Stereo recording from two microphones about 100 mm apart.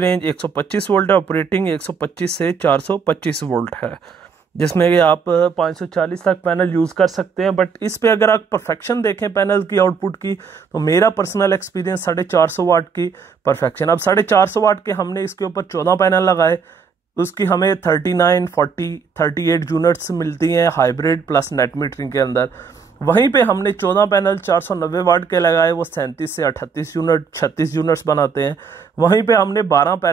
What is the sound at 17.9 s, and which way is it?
Speech, 35° left (ahead or behind).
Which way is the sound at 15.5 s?
30° left (ahead or behind).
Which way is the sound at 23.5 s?
25° left (ahead or behind).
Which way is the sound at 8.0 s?
30° left (ahead or behind).